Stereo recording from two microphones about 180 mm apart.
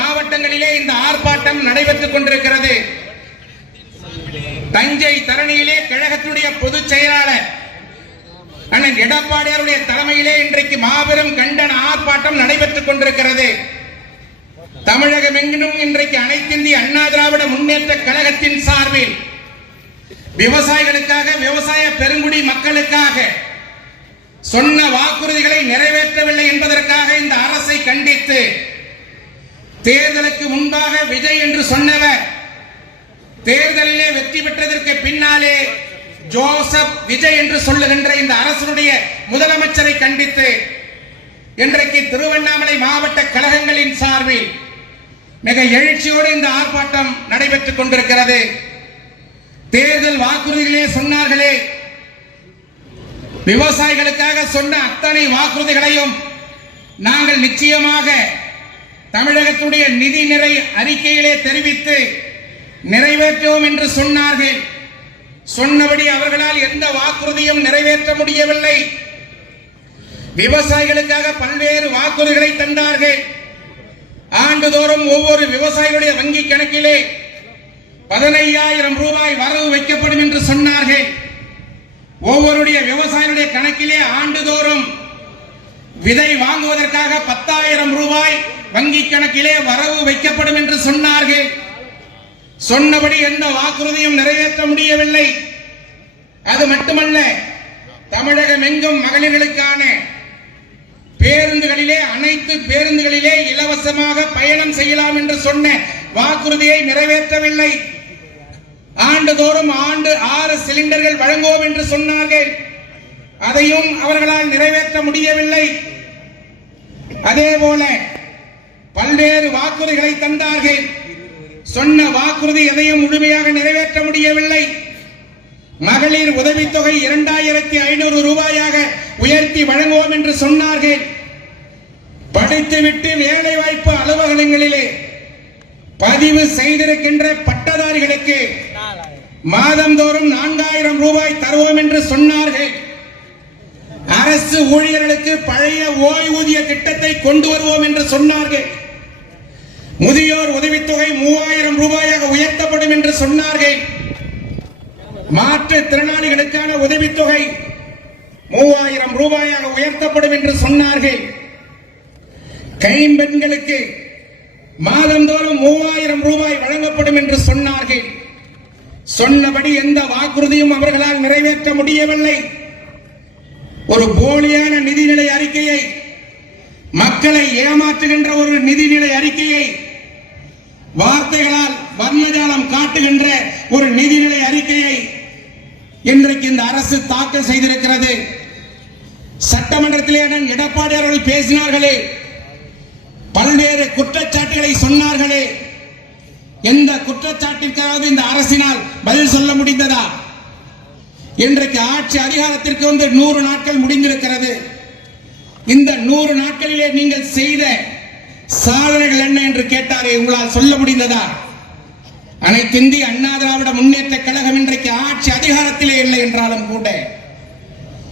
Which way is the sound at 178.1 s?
45° right (ahead or behind).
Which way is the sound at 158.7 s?
45° right (ahead or behind).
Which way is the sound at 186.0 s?
40° right (ahead or behind).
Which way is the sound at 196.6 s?
40° right (ahead or behind).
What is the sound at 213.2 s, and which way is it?
A man's voice, 45° right (ahead or behind).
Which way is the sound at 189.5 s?
40° right (ahead or behind).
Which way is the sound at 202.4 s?
40° right (ahead or behind).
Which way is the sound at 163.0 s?
40° right (ahead or behind).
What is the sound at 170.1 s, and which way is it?
A man's voice, 45° right (ahead or behind).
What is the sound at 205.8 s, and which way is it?
A man's voice, 45° right (ahead or behind).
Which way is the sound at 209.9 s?
45° right (ahead or behind).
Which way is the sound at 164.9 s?
40° right (ahead or behind).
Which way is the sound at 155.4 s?
45° right (ahead or behind).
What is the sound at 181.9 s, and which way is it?
A man's voice, 45° right (ahead or behind).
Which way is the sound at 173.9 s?
45° right (ahead or behind).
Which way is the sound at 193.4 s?
40° right (ahead or behind).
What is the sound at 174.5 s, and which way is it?
A man's voice, 40° right (ahead or behind).